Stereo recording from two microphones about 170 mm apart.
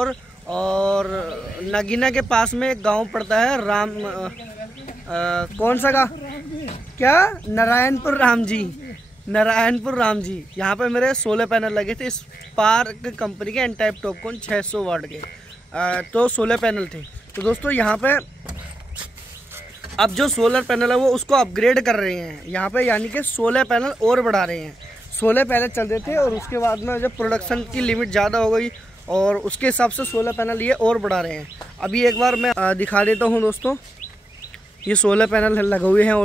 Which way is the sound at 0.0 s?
5° left (ahead or behind).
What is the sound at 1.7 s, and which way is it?
Speech, 5° left (ahead or behind).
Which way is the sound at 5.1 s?
5° left (ahead or behind).